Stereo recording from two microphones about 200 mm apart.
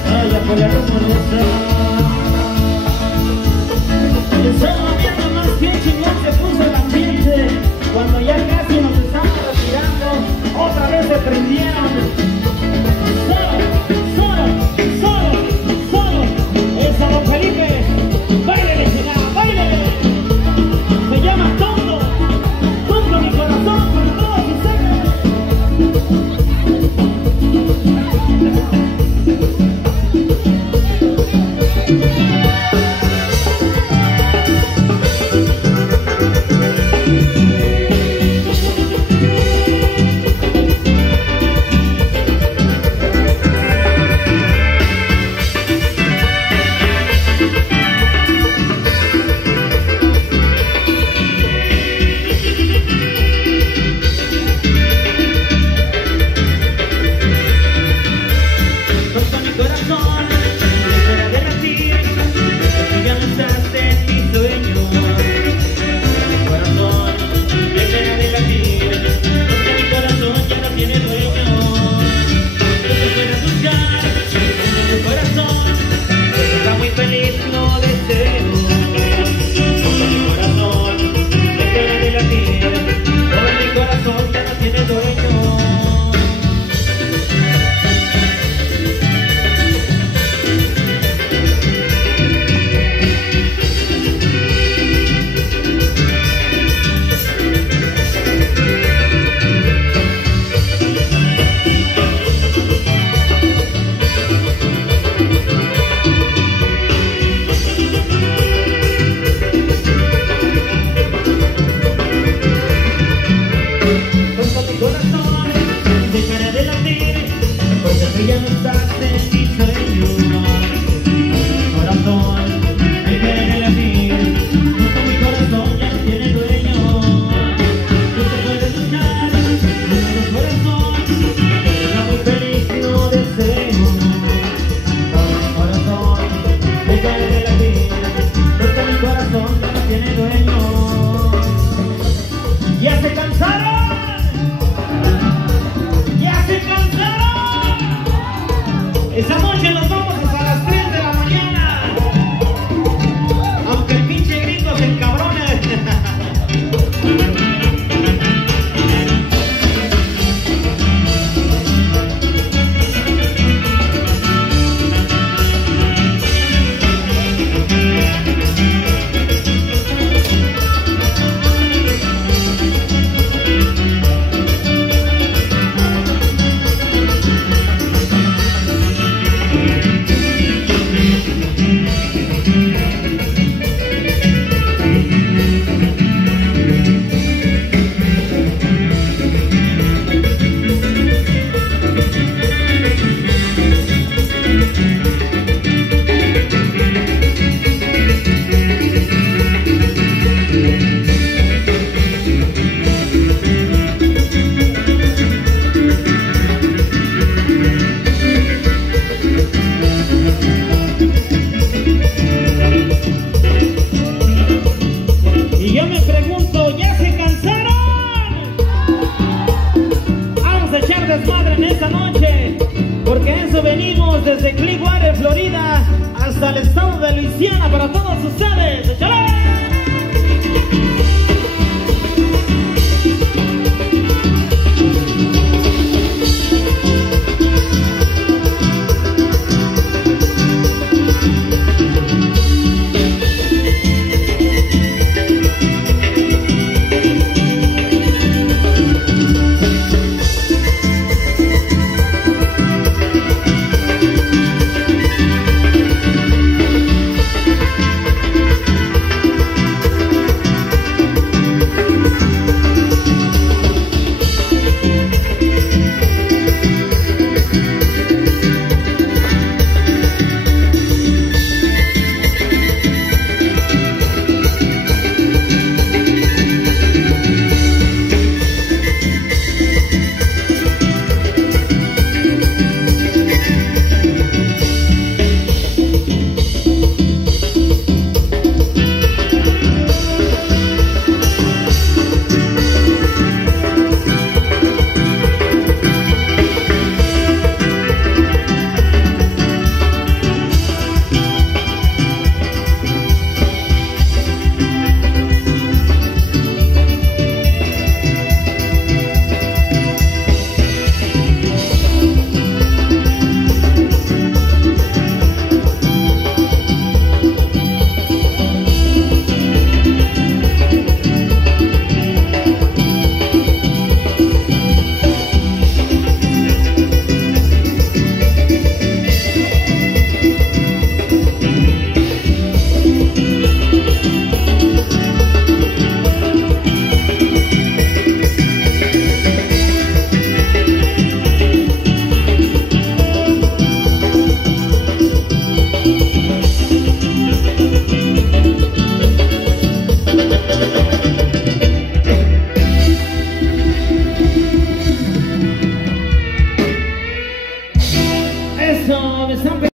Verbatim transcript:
Desmadre en esta noche, porque eso venimos desde Clearwater, Florida, hasta el estado de Luisiana para todos ustedes. ¡Échale!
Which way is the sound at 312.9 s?
20° right (ahead or behind).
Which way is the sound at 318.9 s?
30° right (ahead or behind).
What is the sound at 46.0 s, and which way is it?
Music, centre (ahead or behind).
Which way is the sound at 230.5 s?
30° right (ahead or behind).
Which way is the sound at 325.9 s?
40° right (ahead or behind).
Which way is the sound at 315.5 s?
15° right (ahead or behind).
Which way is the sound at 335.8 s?
25° right (ahead or behind).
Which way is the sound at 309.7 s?
45° right (ahead or behind).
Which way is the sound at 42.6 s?
20° right (ahead or behind).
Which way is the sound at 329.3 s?
45° right (ahead or behind).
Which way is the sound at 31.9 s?
30° right (ahead or behind).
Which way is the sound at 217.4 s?
35° right (ahead or behind).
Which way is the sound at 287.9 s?
25° right (ahead or behind).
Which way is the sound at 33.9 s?
25° right (ahead or behind).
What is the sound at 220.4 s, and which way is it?
Music, 30° right (ahead or behind).